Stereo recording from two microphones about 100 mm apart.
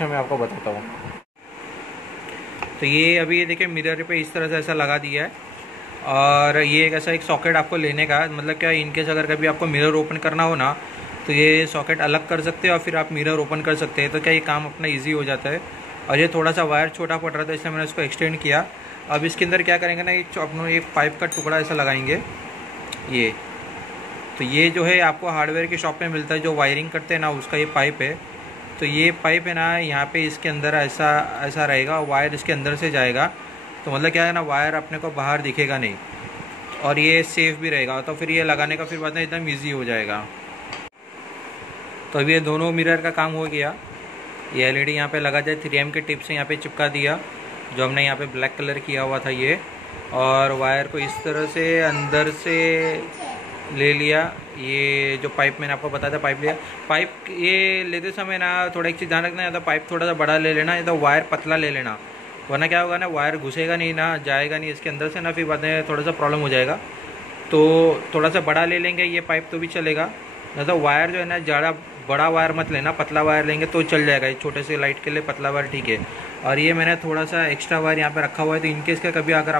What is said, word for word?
मैं आपको बताता हूँ। तो ये अभी ये देखिए मिरर पे इस तरह से ऐसा लगा दिया है, और ये एक ऐसा एक सॉकेट आपको लेने का, मतलब क्या इनकेस अगर कभी आपको मिरर ओपन करना हो ना तो ये सॉकेट अलग कर सकते हैं और फिर आप मिरर ओपन कर सकते हैं। तो क्या ये काम अपना ईजी हो जाता है। और ये थोड़ा सा वायर छोटा पड़ रहा था इसलिए मैंने इसको एक्सटेंड किया। अब इसके अंदर क्या करेंगे ना, एक अपना एक पाइप का टुकड़ा ऐसा लगाएंगे ये। तो ये जो है आपको हार्डवेयर की शॉप में मिलता है, जो वायरिंग करते हैं ना उसका ये पाइप है। तो ये पाइप है ना यहाँ पे इसके अंदर ऐसा ऐसा रहेगा, वायर इसके अंदर से जाएगा। तो मतलब क्या है ना, वायर अपने को बाहर दिखेगा नहीं और ये सेफ भी रहेगा। तो फिर ये लगाने का फिर बाद में एकदम ईजी हो जाएगा। तो अभी ये दोनों मिरर का काम हो गया। ये एल ई डी यहाँ पे लगा दिया, थ्री एम के टिप से यहाँ पे चिपका दिया जो हमने यहाँ पे ब्लैक कलर किया हुआ था ये। और वायर को इस तरह से अंदर से ले लिया, ये जो पाइप मैंने आपको बताया था पाइप लिया। पाइप ये लेते समय ना थोड़ा एक चीज़ ध्यान रखना, या तो पाइप थोड़ा सा बड़ा ले लेना या तो वायर पतला ले लेना, वरना क्या होगा ना वायर घुसेगा नहीं ना, जाएगा नहीं इसके अंदर से ना, फिर बाद में थोड़ा सा प्रॉब्लम हो जाएगा। तो थोड़ा सा बड़ा ले लेंगे ये पाइप तो भी चलेगा, ना तो वायर जो है ना ज़्यादा बड़ा वायर मत लेना, पतला वायर लेंगे तो चल जाएगा। ये छोटे से लाइट के लिए पतला वायर ठीक है। और ये मैंने थोड़ा सा एक्स्ट्रा वायर यहाँ पे रखा हुआ है, तो इनकेस का कभी अगर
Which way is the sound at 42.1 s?
15° right (ahead or behind).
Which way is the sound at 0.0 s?
20° left (ahead or behind).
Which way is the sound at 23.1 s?
15° right (ahead or behind).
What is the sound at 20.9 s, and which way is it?
Speech, 15° right (ahead or behind).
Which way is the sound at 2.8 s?
15° right (ahead or behind).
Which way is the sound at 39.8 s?
15° right (ahead or behind).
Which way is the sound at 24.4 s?
20° right (ahead or behind).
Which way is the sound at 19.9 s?
30° right (ahead or behind).